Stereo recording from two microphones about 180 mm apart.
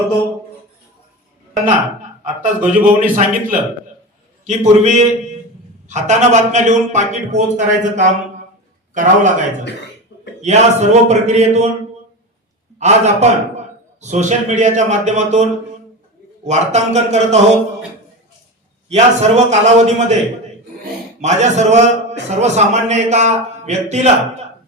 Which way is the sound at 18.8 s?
40° right (ahead or behind).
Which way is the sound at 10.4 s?
40° right (ahead or behind).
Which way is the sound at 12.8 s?
40° right (ahead or behind).